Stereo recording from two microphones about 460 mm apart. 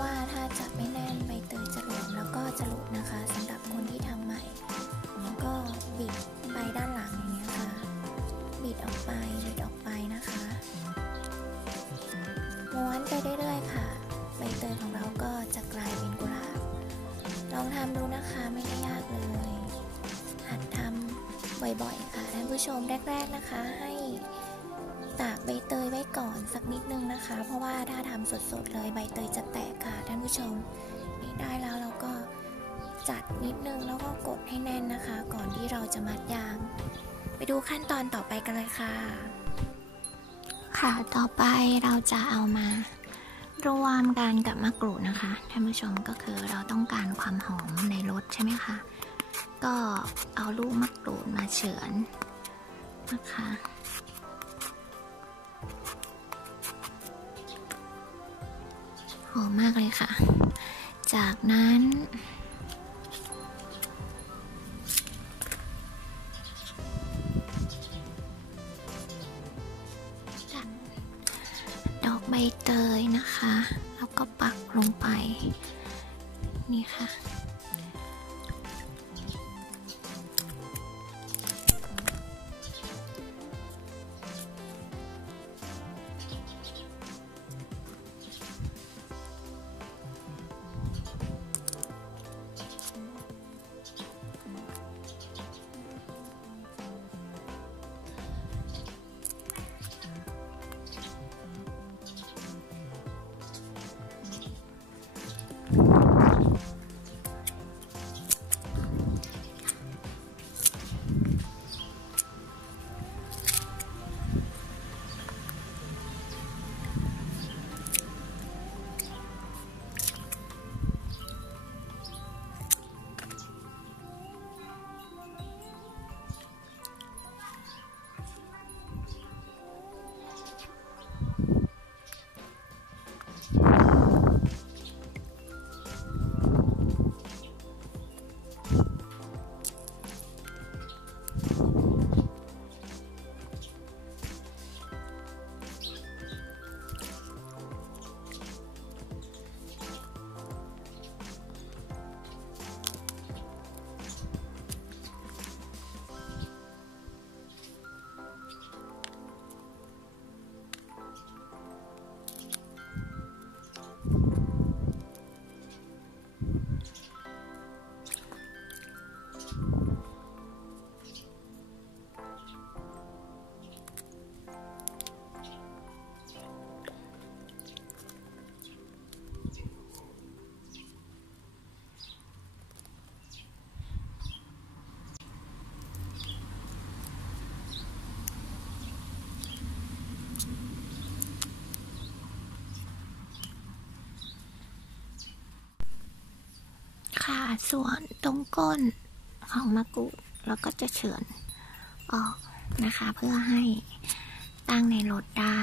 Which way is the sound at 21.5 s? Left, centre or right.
Centre.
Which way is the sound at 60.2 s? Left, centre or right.
Left.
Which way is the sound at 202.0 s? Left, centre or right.
Centre.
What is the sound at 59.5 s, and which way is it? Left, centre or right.
Music, left.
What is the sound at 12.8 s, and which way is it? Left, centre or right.
Music, centre.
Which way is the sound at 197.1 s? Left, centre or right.
Centre.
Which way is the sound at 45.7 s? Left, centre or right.
Centre.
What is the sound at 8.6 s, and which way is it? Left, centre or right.
Music, centre.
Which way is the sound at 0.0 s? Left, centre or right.
Centre.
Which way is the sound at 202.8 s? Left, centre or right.
Centre.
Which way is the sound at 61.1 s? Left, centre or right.
Left.